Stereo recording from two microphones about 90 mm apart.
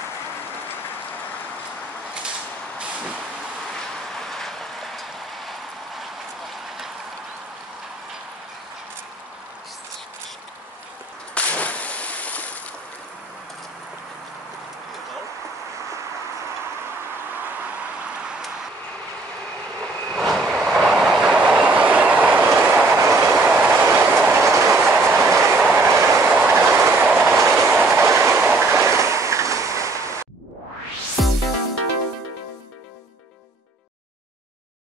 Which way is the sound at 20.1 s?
5° left (ahead or behind).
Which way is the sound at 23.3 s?
15° right (ahead or behind).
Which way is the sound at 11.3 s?
15° left (ahead or behind).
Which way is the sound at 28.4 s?
25° right (ahead or behind).